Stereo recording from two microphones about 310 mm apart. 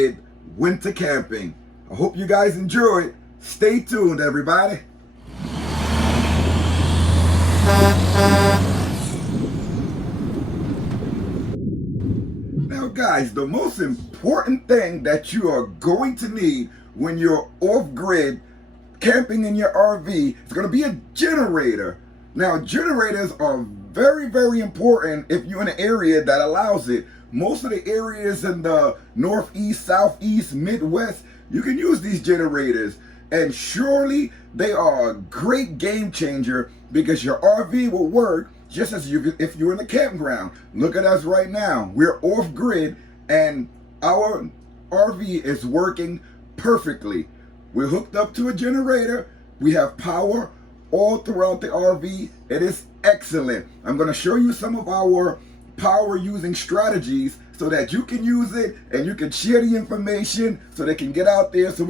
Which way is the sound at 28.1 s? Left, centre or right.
Centre.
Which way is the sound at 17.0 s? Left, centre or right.
Centre.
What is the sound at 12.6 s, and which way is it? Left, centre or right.
Speech, centre.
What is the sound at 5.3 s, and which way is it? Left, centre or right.
Vehicle, centre.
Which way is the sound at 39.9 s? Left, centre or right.
Centre.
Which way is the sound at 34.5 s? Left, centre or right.
Centre.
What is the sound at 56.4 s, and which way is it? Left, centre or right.
Speech, centre.